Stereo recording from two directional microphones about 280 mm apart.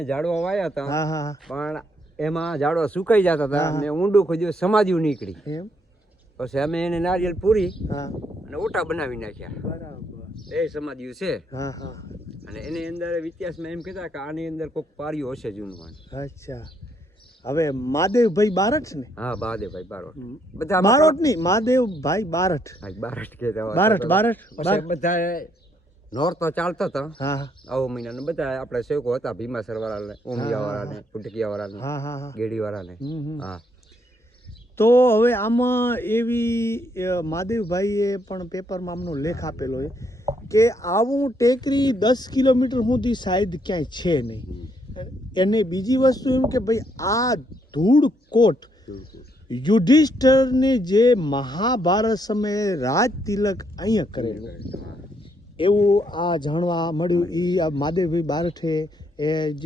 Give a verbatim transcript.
ઝાડવા વાયા હતા પણ એમાં ઝાડવા સુકાઈ જતા હતા અને ઊંડું ખોદ્યું સમાધિયું નીકળી એમ પછી અમે એને નારિયેલ પૂરી અને ઓટા બનાવી નાખ્યા બરાબર એ સમાધિયું છે અને એની અંદર ઇતિહાસમાં એમ કહેતા કે આની અંદર કોઈક પાર્યું હશે જૂનવાન અચ્છા હવે મહાદેવભાઈ બારઠ ને હા મહાદેવભાઈ બારઠ બધા બારઠ ની મહાદેવભાઈ બારઠ બારઠ કહેતા બારઠ બારઠ બધા નોરતો ચાલતો હતો હા આવો મહિના ને બધા આપણે સેવકો હતા ભીમાસર વાળા ઓમિયા વાળા ને ફુટકિયા વાળા ને હા હા ગેડી વાળા ને હા તો હવે આમાં એવી મહાદેવભાઈએ પણ પેપરમાં આમનો લેખ આપેલો છે કે આવું ટેકરી દસ કિલોમીટર સુધી સાઈડ ક્યાંય છે નહીં એને બીજી વસ્તુ એમ કે ભાઈ આ ધૂળકોટ યુધિષ્ઠિરને જે મહાભારત સમયે રાજ તિલક અહીંયા કરેલું એવું આ જાણવા મળ્યું. એ મહાદેવભાઈ બારઠે એ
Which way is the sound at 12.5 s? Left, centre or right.
Centre.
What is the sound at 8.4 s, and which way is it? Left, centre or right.
Speech, centre.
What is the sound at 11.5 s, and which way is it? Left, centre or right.
Speech, centre.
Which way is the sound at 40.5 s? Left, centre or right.
Centre.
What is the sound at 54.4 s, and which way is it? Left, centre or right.
Speech, left.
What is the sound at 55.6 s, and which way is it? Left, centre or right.
Speech, centre.